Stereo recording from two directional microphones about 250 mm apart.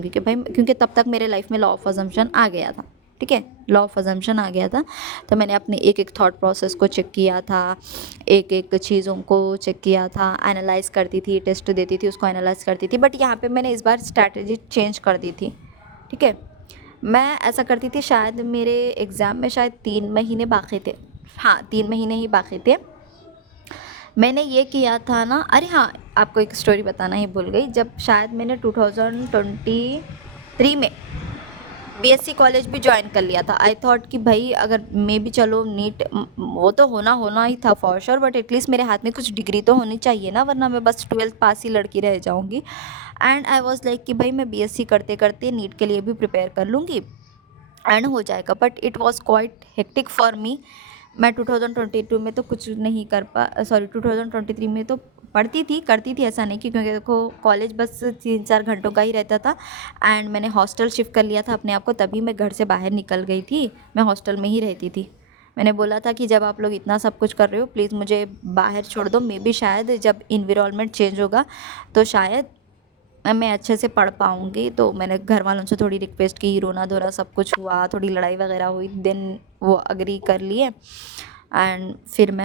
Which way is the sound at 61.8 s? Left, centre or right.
Right.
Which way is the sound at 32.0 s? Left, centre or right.
Right.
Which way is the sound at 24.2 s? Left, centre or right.
Right.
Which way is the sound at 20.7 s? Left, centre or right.
Right.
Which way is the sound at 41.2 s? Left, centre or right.
Right.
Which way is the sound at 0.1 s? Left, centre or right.
Right.